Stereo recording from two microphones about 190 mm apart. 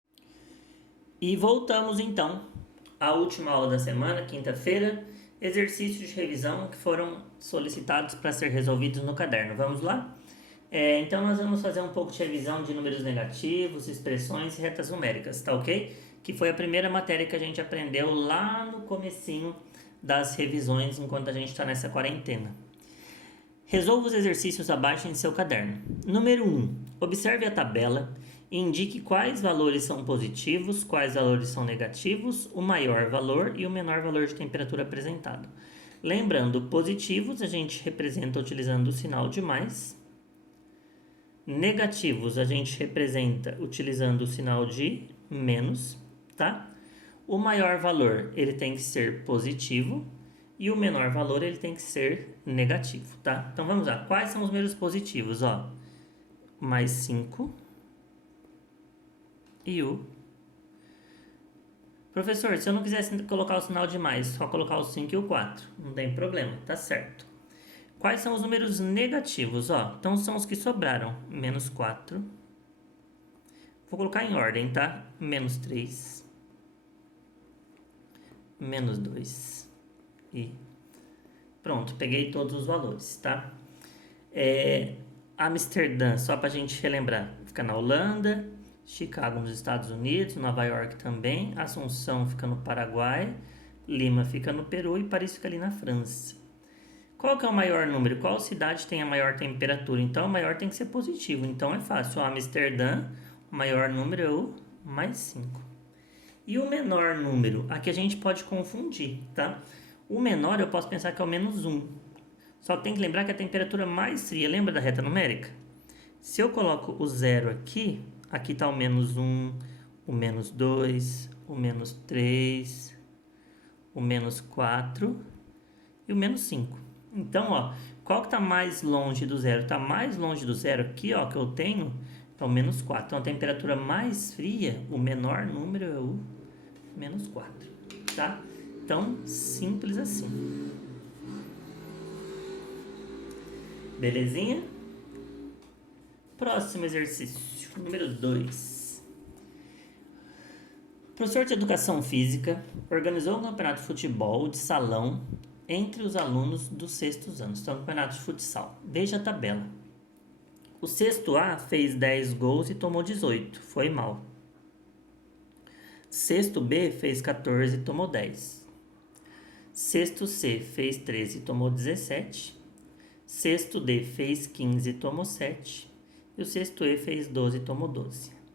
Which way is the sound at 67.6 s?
50° left (ahead or behind).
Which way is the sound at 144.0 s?
50° left (ahead or behind).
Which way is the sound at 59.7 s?
50° left (ahead or behind).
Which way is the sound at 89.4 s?
50° left (ahead or behind).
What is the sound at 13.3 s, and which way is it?
Speech, 35° left (ahead or behind).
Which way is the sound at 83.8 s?
55° left (ahead or behind).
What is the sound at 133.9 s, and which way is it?
Speech, 50° left (ahead or behind).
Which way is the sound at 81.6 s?
50° left (ahead or behind).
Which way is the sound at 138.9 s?
50° left (ahead or behind).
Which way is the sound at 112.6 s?
50° left (ahead or behind).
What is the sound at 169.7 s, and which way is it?
Speech, 45° left (ahead or behind).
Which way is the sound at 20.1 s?
45° left (ahead or behind).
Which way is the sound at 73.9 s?
55° left (ahead or behind).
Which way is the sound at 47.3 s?
40° left (ahead or behind).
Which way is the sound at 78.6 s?
55° left (ahead or behind).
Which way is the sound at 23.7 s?
40° left (ahead or behind).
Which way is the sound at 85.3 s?
55° left (ahead or behind).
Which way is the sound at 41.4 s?
40° left (ahead or behind).